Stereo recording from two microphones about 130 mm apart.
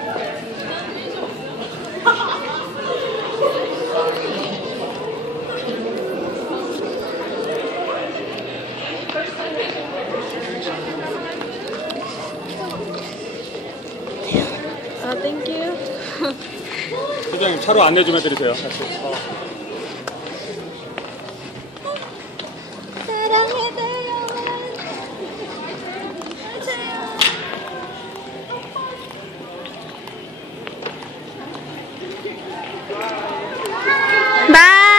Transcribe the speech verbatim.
아, 땡큐. 회장님 차로 안내 좀 해드리세요. 어. 사랑해줘요. 맞아요. 바이.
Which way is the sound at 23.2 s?
65° right (ahead or behind).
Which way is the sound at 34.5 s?
5° right (ahead or behind).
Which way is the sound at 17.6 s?
55° left (ahead or behind).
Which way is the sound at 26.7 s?
30° right (ahead or behind).